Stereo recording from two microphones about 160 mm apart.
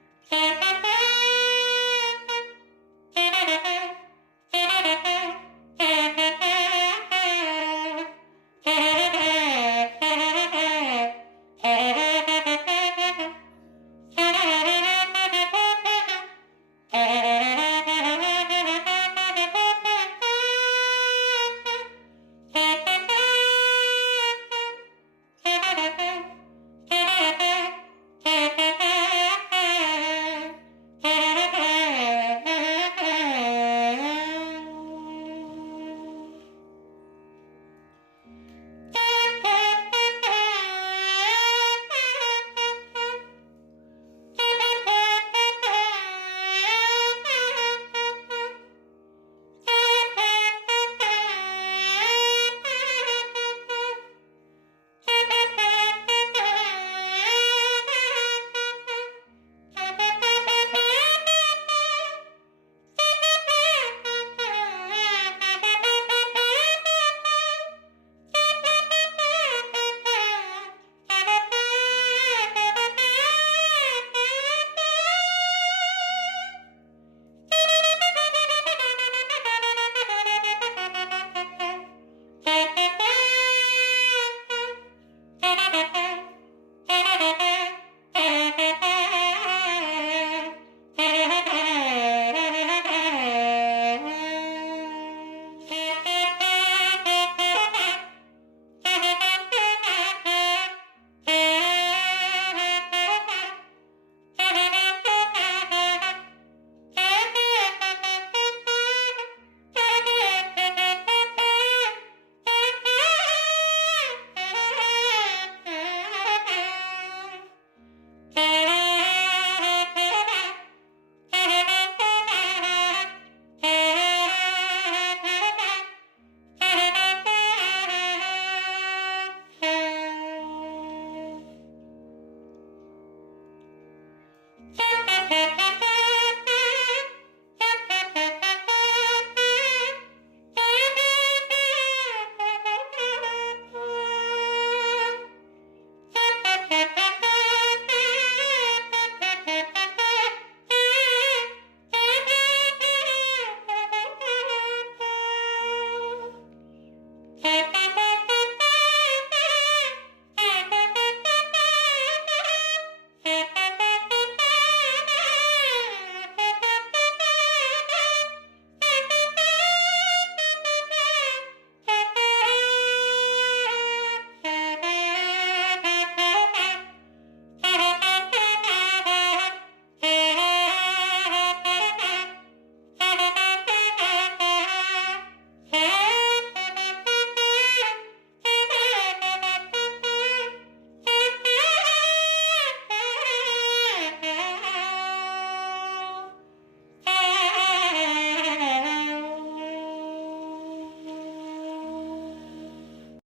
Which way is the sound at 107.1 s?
35° right (ahead or behind).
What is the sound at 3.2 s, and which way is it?
Saxophone, 35° right (ahead or behind).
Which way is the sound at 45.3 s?
35° right (ahead or behind).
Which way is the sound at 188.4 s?
35° right (ahead or behind).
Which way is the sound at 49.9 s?
35° right (ahead or behind).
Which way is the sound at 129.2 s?
35° right (ahead or behind).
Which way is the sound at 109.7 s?
35° right (ahead or behind).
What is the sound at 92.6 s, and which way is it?
Saxophone, 35° right (ahead or behind).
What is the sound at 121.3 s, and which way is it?
Saxophone, 35° right (ahead or behind).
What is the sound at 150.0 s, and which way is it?
Wind instrument, 40° right (ahead or behind).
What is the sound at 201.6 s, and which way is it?
Music, 35° right (ahead or behind).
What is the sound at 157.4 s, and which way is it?
Music, 35° right (ahead or behind).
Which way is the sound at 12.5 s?
35° right (ahead or behind).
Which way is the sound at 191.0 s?
35° right (ahead or behind).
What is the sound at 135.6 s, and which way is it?
Music, 40° right (ahead or behind).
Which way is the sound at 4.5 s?
35° right (ahead or behind).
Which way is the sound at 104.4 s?
35° right (ahead or behind).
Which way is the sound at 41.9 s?
35° right (ahead or behind).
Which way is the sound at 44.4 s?
35° right (ahead or behind).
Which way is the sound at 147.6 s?
35° right (ahead or behind).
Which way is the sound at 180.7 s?
40° right (ahead or behind).